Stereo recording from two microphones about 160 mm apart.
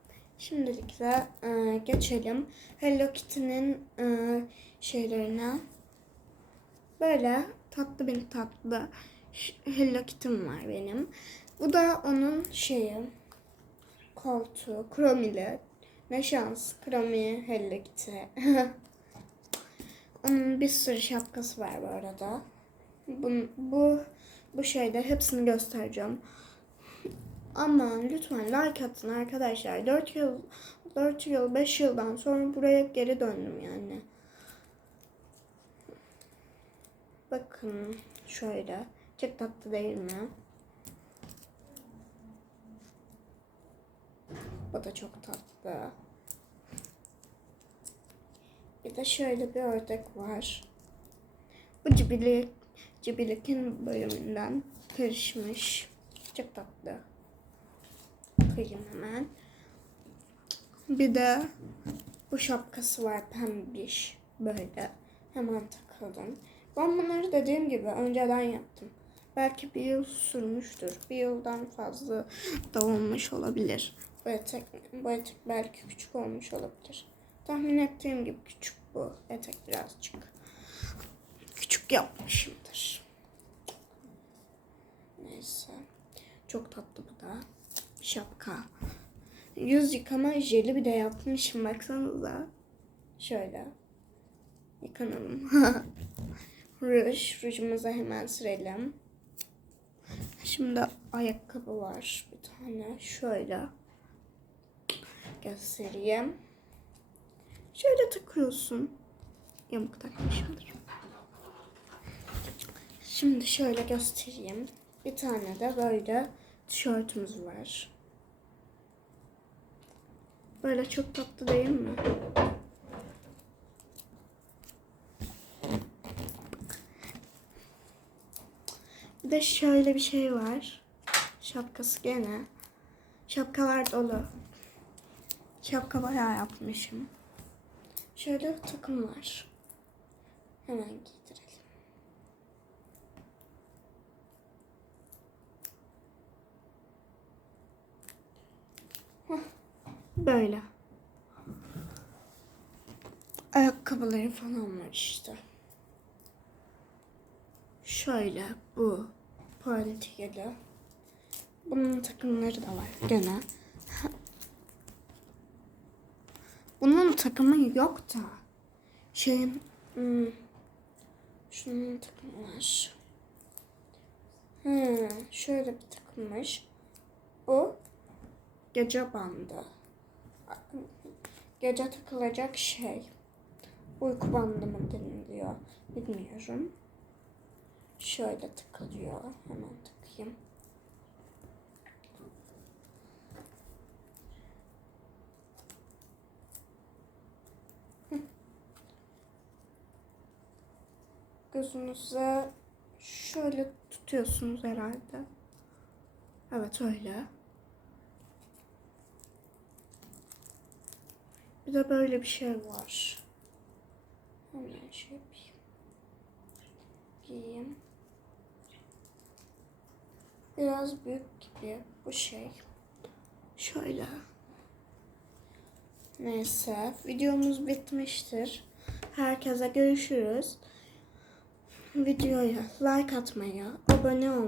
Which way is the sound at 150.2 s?
10° left (ahead or behind).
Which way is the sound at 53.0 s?
5° left (ahead or behind).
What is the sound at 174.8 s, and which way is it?
Speech, 25° right (ahead or behind).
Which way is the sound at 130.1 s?
Centre (ahead or behind).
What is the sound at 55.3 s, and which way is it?
Speech, centre (ahead or behind).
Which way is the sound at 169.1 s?
20° left (ahead or behind).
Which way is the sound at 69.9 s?
5° left (ahead or behind).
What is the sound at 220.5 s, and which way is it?
A woman's voice, centre (ahead or behind).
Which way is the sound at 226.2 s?
Centre (ahead or behind).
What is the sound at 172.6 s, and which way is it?
Speech, 35° left (ahead or behind).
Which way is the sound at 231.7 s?
5° left (ahead or behind).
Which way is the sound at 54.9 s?
25° left (ahead or behind).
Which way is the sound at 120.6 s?
5° left (ahead or behind).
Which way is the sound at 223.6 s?
5° right (ahead or behind).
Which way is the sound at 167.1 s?
5° left (ahead or behind).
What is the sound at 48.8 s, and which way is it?
A woman's voice, 5° left (ahead or behind).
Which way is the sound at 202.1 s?
25° right (ahead or behind).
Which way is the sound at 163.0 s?
10° right (ahead or behind).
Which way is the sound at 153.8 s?
Centre (ahead or behind).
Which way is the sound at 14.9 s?
5° left (ahead or behind).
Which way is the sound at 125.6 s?
40° right (ahead or behind).